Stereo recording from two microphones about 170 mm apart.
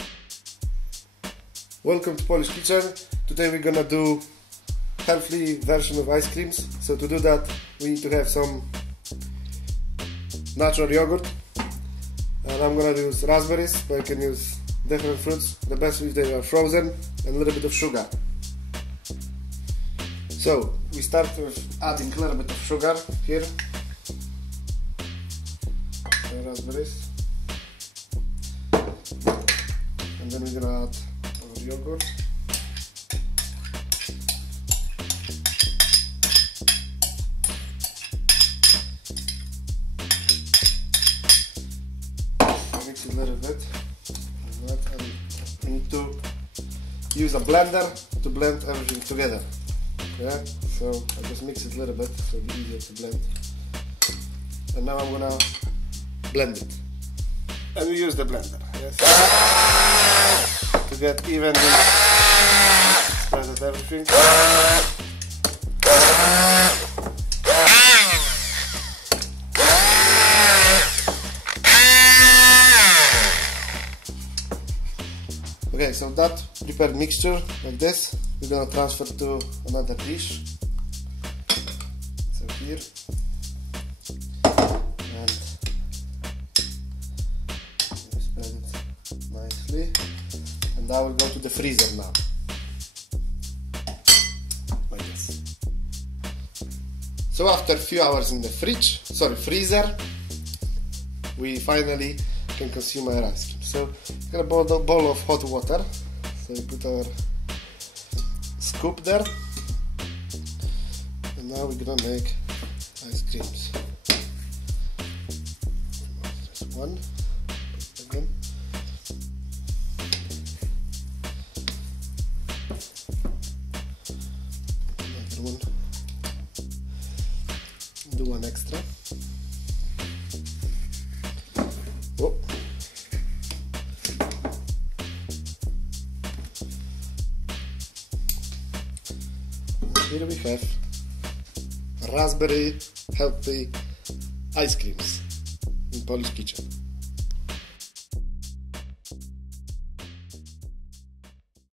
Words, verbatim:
Welcome to Polish Kitchen. Today we're gonna do healthy version of ice creams. So to do that we need to have some natural yogurt, and I'm gonna use raspberries, but you can use different fruits. The best if they are frozen, and a little bit of sugar. So we start with adding a little bit of sugar here, the raspberries, and then we're gonna add our yogurt. Mix it a little bit, and we need to use a blender to blend everything together. Yeah, so I just mix it a little bit so it'll be easier to blend. And now I'm gonna blend it. And we use the blender, yes, to get evenly spread everything. Okay, so that prepared mixture like this, we're gonna transfer to another dish. So here, and spread it nicely, and that will go to the freezer now, like this. So after a few hours in the fridge, sorry, freezer, we finally can consume our ice cream. So we're gonna boil a bowl of hot water. So we put our scoop there, and now we're gonna make ice creams. Just one, again. Another one. Do one extra. Oh. Here we have raspberry healthy ice creams in Polish Kitchen.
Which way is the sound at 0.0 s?
Centre (ahead or behind).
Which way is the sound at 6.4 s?
75° left (ahead or behind).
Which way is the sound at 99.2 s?
55° left (ahead or behind).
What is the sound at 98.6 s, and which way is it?
Dishes, 45° left (ahead or behind).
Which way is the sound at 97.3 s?
55° left (ahead or behind).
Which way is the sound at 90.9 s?
50° left (ahead or behind).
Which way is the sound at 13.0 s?
70° left (ahead or behind).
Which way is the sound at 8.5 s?
Centre (ahead or behind).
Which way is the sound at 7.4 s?
Centre (ahead or behind).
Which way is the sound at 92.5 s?
Centre (ahead or behind).